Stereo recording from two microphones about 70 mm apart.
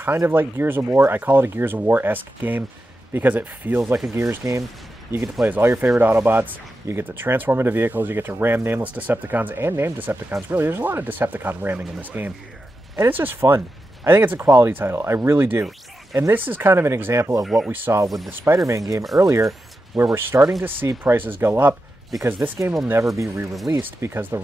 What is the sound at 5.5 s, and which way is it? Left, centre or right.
Speech, right.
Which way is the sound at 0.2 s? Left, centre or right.
Right.